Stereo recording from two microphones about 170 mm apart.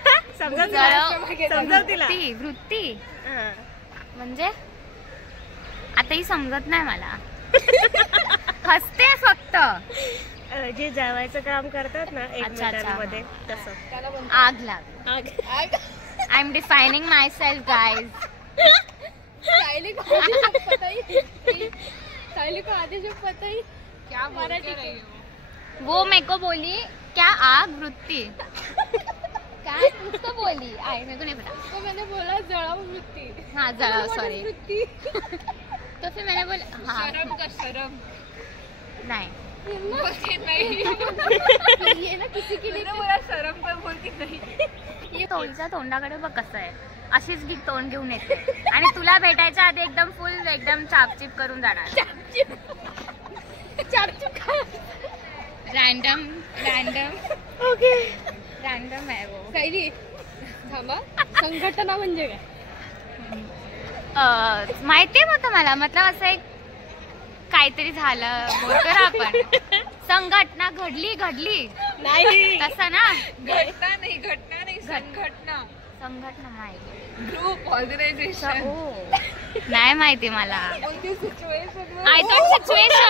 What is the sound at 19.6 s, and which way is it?
A woman's voice, 20° right (ahead or behind).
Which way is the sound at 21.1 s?
45° left (ahead or behind).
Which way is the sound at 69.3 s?
35° left (ahead or behind).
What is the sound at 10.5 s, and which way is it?
Speech, 15° left (ahead or behind).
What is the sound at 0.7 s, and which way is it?
Speech, 25° right (ahead or behind).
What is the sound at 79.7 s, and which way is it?
A woman's voice, centre (ahead or behind).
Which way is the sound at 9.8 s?
25° left (ahead or behind).